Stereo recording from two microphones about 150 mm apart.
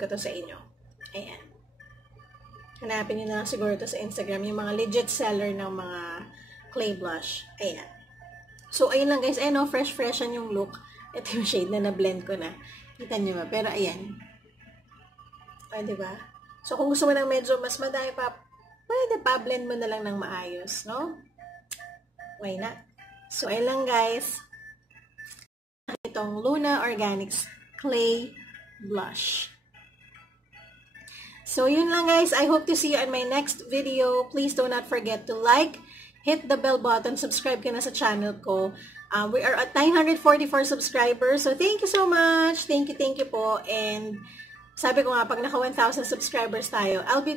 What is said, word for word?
ko to sa inyo. Ayan. Hanapin nyo na lang siguro to sa Instagram, yung mga legit seller ng mga clay blush. Ayan. So, ayun lang guys. Ayan o, fresh-freshan yung look. Ito yung shade na na-blend ko na. Kita nyo ba? Pero ayan. O, diba? So, kung gusto mo ng medyo mas madami pa, pwede pa, blend mo na lang ng maayos, no? Why not? So, ayun lang guys. Itong Luna Organics Clay Blush. So, yun lang guys. I hope to see you in my next video. Please do not forget to like, hit the bell button, subscribe ka na sa channel ko. Um, we are at nine hundred forty-four subscribers. So, thank you so much. Thank you, thank you po. And, sabi ko nga, pag naka one thousand subscribers tayo, I'll be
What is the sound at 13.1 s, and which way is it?
A woman's voice, 20° right (ahead or behind).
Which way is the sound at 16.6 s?
10° right (ahead or behind).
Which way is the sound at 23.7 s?
15° right (ahead or behind).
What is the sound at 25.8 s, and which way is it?
A woman's voice, 10° right (ahead or behind).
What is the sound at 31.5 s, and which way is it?
A woman's voice, 10° right (ahead or behind).